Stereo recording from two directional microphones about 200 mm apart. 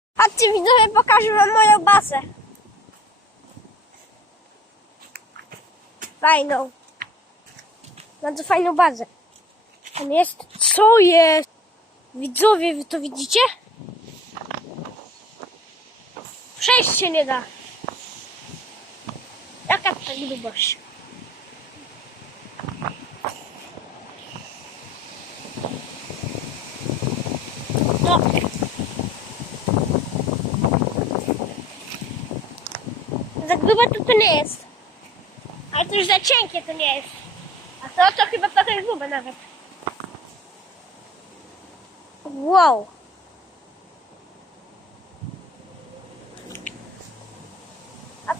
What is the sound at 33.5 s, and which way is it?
Speech, 10° left (ahead or behind).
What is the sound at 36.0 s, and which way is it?
Speech, 20° left (ahead or behind).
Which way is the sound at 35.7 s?
35° left (ahead or behind).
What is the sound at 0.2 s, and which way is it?
Speech, 15° left (ahead or behind).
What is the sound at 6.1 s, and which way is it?
Speech, 10° left (ahead or behind).